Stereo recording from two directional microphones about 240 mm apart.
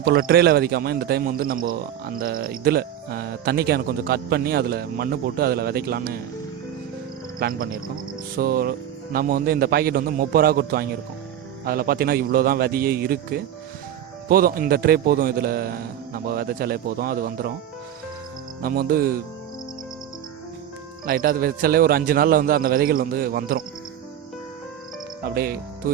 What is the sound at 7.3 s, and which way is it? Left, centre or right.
A man's voice, right.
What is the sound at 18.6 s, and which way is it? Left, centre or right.
A man's voice, right.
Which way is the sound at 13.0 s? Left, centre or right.
Right.